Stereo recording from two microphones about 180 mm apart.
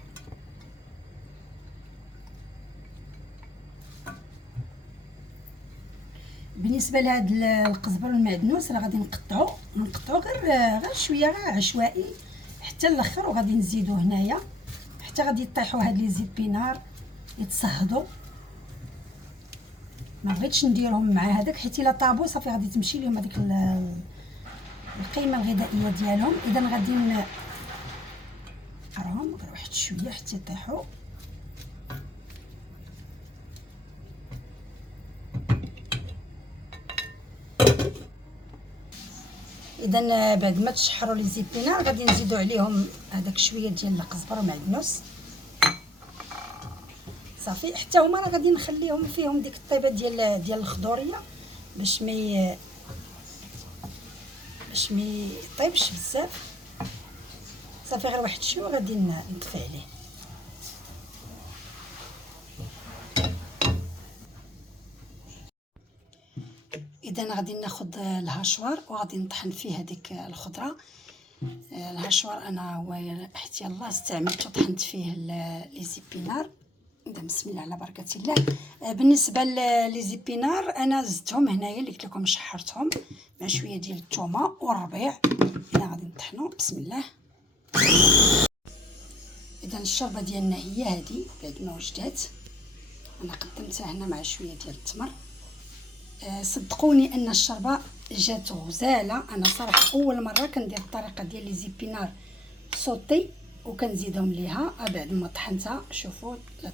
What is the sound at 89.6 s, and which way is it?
A woman's voice, centre (ahead or behind).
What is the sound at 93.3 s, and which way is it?
A woman's voice, 5° left (ahead or behind).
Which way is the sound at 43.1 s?
30° right (ahead or behind).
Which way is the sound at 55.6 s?
35° right (ahead or behind).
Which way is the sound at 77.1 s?
10° left (ahead or behind).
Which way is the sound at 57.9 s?
30° right (ahead or behind).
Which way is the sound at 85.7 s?
Centre (ahead or behind).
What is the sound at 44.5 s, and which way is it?
A woman's voice, 25° right (ahead or behind).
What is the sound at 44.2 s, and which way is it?
Speech, 15° right (ahead or behind).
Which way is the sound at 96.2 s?
Centre (ahead or behind).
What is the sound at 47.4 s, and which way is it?
A woman's voice, 25° right (ahead or behind).